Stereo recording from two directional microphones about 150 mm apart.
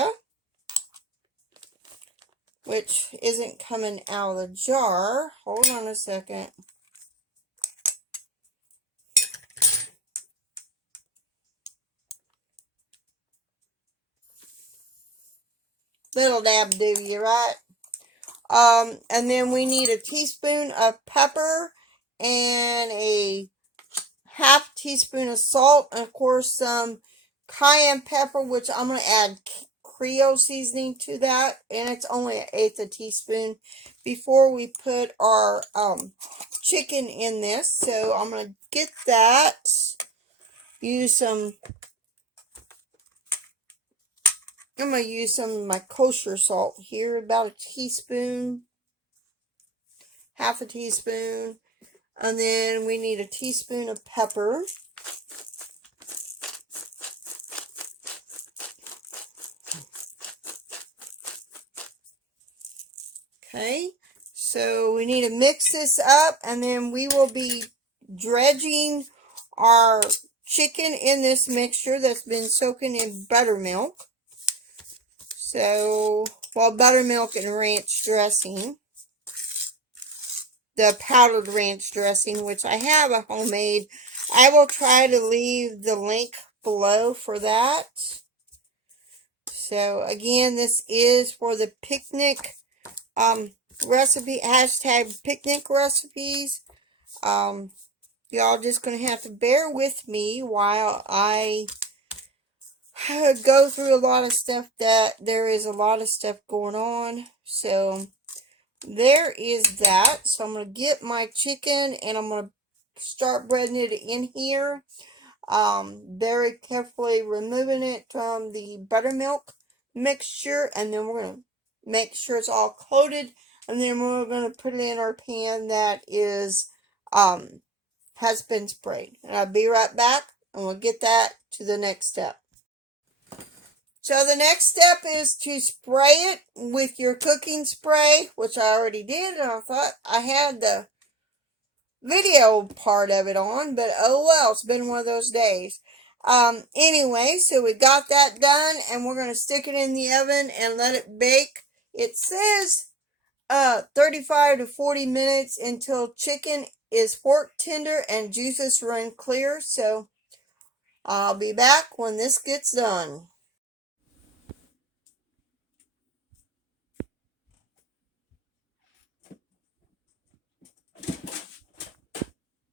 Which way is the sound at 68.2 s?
45° right (ahead or behind).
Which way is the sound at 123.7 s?
35° right (ahead or behind).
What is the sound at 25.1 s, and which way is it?
Speech, 25° right (ahead or behind).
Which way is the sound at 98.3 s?
50° right (ahead or behind).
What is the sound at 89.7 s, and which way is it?
Speech, 40° right (ahead or behind).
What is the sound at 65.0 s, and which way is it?
Speech, 40° right (ahead or behind).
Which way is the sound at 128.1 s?
25° right (ahead or behind).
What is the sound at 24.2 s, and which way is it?
A woman's voice, 10° left (ahead or behind).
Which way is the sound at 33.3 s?
30° right (ahead or behind).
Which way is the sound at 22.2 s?
30° right (ahead or behind).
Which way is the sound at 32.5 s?
5° right (ahead or behind).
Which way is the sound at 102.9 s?
45° right (ahead or behind).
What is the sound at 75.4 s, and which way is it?
Speech, 45° right (ahead or behind).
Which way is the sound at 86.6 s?
40° right (ahead or behind).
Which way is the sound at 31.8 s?
25° right (ahead or behind).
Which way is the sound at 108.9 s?
40° right (ahead or behind).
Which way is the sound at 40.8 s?
55° right (ahead or behind).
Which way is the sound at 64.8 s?
65° right (ahead or behind).